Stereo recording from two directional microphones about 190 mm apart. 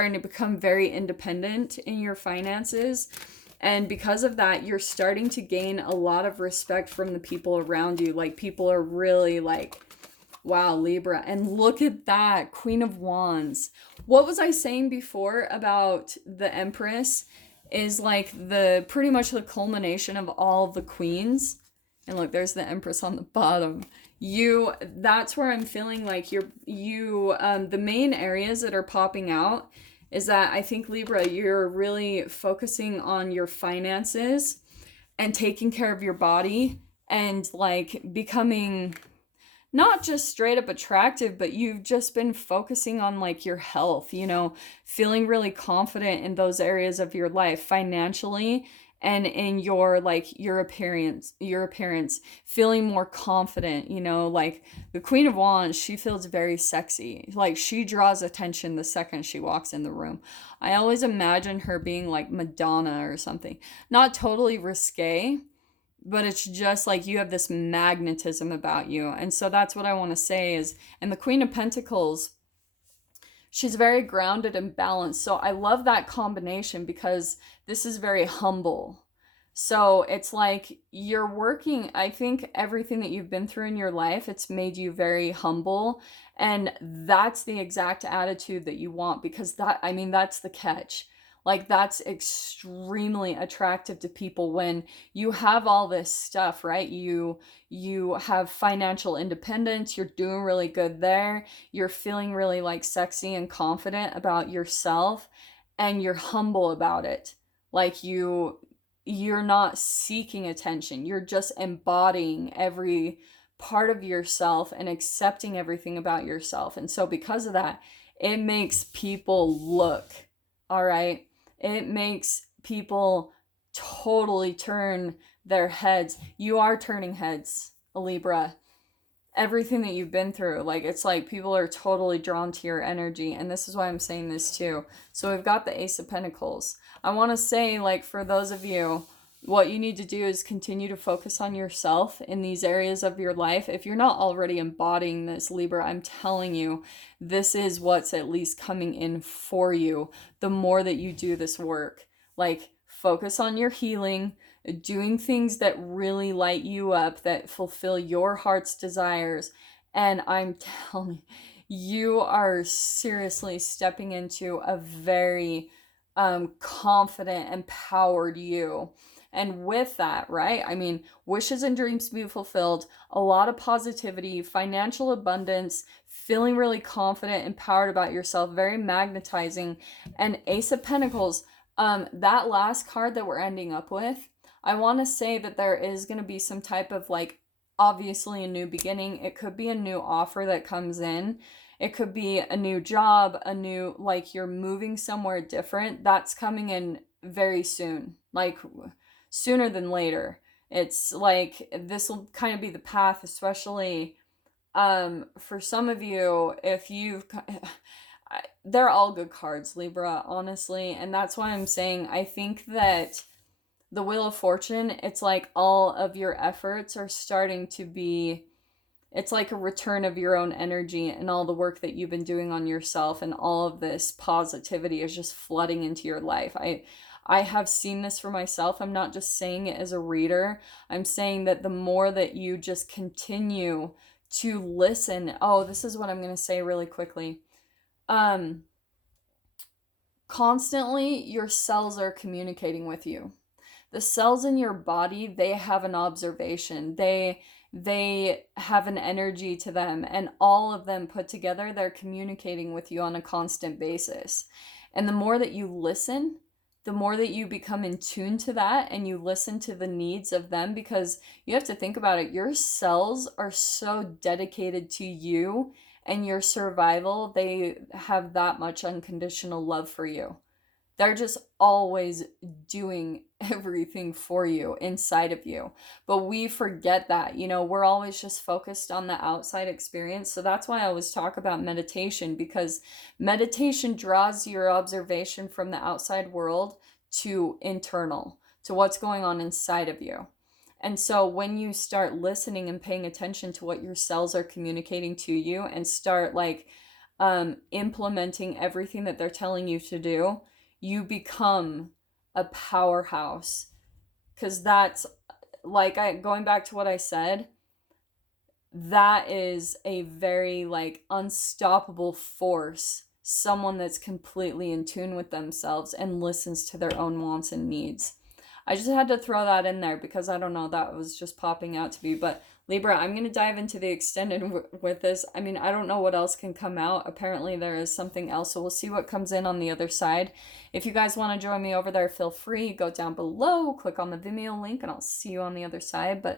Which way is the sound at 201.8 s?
20° left (ahead or behind).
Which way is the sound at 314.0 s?
25° left (ahead or behind).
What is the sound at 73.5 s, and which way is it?
Speech, 25° left (ahead or behind).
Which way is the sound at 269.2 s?
25° left (ahead or behind).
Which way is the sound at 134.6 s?
20° left (ahead or behind).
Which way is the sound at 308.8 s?
25° left (ahead or behind).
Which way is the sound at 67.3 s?
40° left (ahead or behind).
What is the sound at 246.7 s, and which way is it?
Speech, 25° left (ahead or behind).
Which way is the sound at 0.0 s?
50° left (ahead or behind).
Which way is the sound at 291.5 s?
25° left (ahead or behind).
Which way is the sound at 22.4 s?
50° left (ahead or behind).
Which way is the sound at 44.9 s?
40° left (ahead or behind).